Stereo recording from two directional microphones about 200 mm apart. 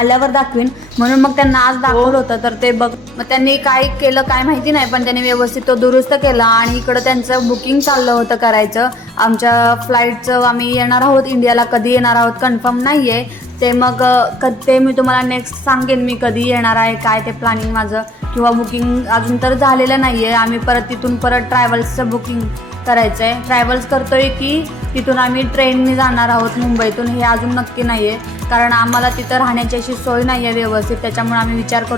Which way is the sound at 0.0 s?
20° left (ahead or behind).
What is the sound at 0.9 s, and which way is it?
A woman's voice, 10° left (ahead or behind).